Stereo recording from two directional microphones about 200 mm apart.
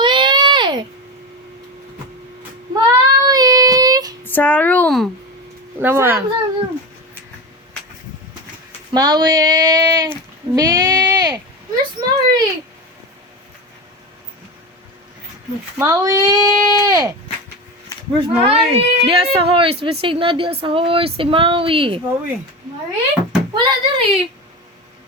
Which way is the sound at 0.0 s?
25° right (ahead or behind).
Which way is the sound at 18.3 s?
30° right (ahead or behind).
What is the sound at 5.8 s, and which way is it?
Speech, 10° right (ahead or behind).